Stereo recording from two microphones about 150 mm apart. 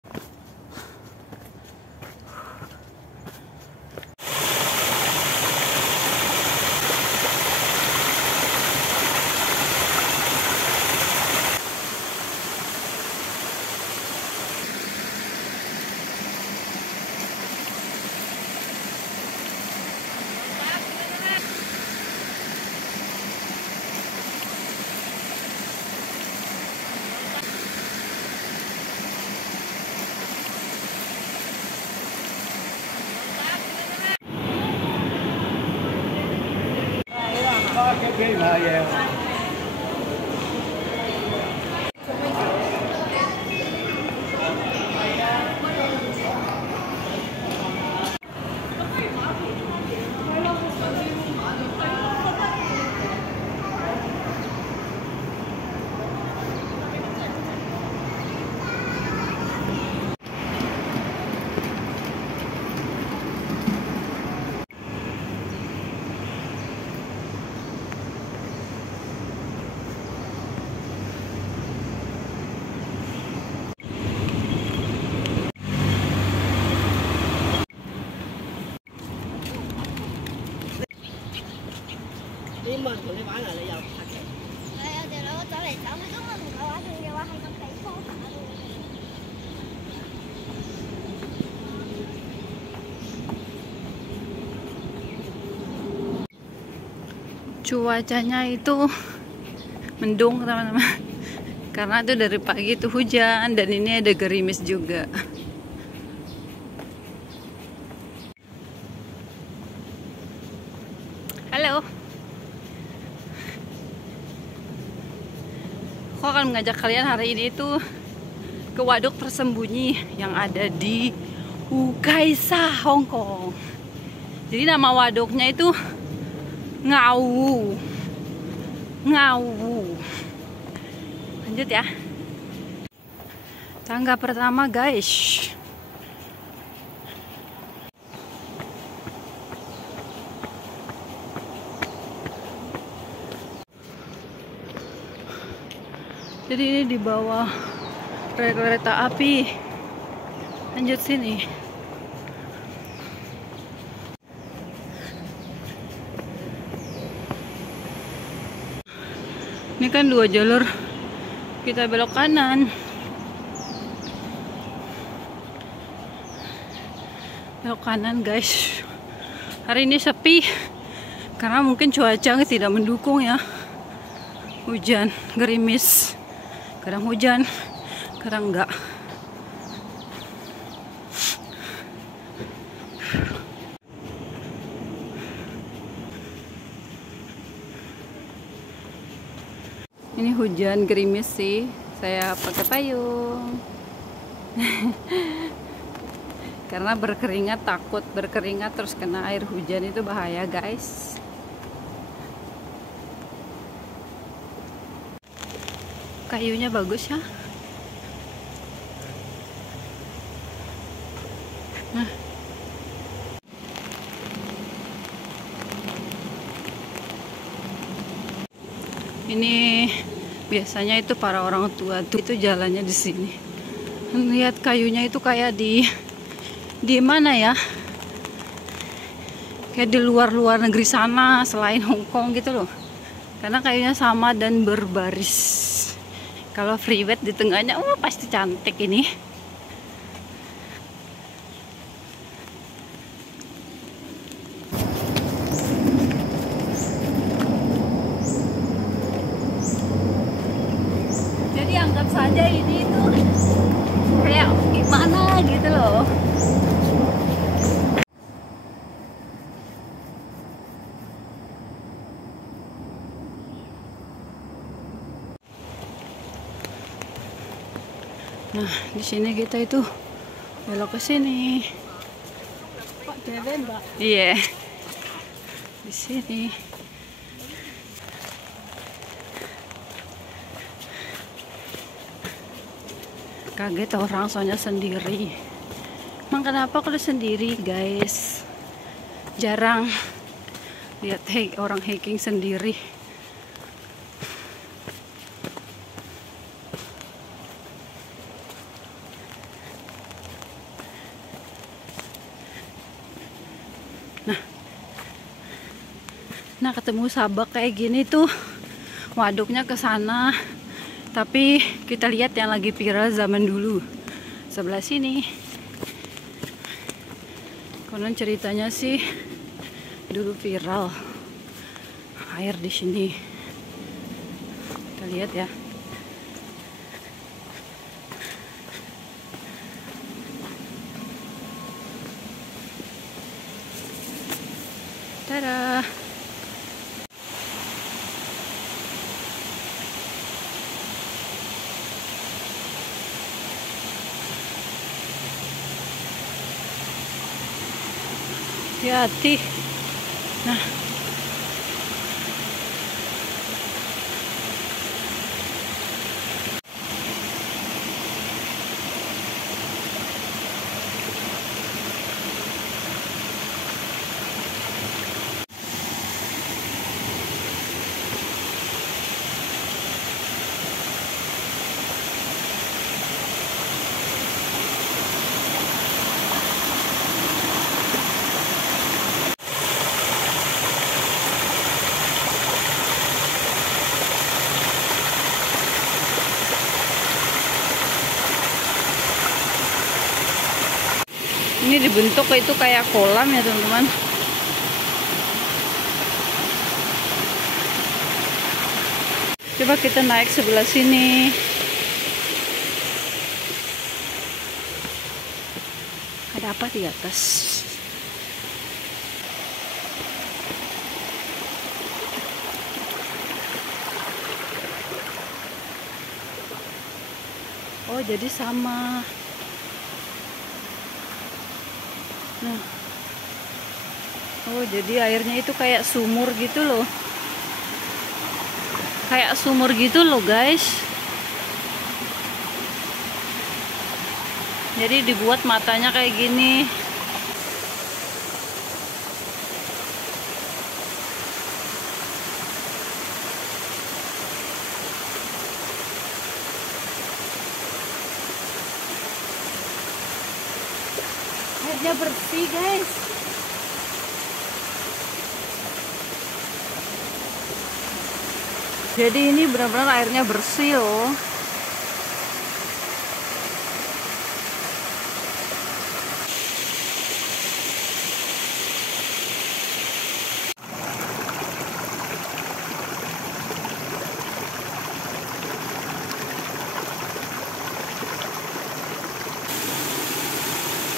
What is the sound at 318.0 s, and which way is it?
Speech, 5° right (ahead or behind).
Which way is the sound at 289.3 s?
5° right (ahead or behind).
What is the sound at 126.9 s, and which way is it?
Speech, centre (ahead or behind).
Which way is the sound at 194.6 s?
10° left (ahead or behind).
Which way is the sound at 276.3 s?
25° right (ahead or behind).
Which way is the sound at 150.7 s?
Centre (ahead or behind).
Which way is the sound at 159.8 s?
5° right (ahead or behind).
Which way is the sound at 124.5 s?
Centre (ahead or behind).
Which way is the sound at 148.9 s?
5° right (ahead or behind).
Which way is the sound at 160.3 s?
5° right (ahead or behind).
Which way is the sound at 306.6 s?
5° left (ahead or behind).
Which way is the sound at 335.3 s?
5° left (ahead or behind).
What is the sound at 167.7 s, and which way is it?
Speech, 5° right (ahead or behind).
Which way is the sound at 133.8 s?
Centre (ahead or behind).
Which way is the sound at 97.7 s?
Centre (ahead or behind).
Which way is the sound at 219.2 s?
Centre (ahead or behind).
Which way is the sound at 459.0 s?
10° right (ahead or behind).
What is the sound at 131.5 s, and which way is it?
Speech, centre (ahead or behind).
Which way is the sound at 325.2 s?
5° right (ahead or behind).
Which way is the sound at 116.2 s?
Centre (ahead or behind).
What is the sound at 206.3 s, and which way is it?
Speech, 5° left (ahead or behind).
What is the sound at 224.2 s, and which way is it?
Speech, 5° left (ahead or behind).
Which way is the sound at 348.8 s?
5° right (ahead or behind).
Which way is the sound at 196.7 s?
5° left (ahead or behind).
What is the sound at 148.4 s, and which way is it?
Speech, 30° right (ahead or behind).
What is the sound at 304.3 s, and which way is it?
Speech, 10° right (ahead or behind).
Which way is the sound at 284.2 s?
5° right (ahead or behind).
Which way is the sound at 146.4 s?
5° left (ahead or behind).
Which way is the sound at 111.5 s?
Centre (ahead or behind).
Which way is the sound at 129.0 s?
Centre (ahead or behind).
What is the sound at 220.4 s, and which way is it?
Speech, centre (ahead or behind).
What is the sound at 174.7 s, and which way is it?
Speech, 5° right (ahead or behind).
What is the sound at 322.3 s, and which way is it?
Speech, 5° right (ahead or behind).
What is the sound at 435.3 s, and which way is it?
Speech, 5° right (ahead or behind).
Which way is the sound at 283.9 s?
10° left (ahead or behind).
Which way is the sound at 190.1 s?
10° left (ahead or behind).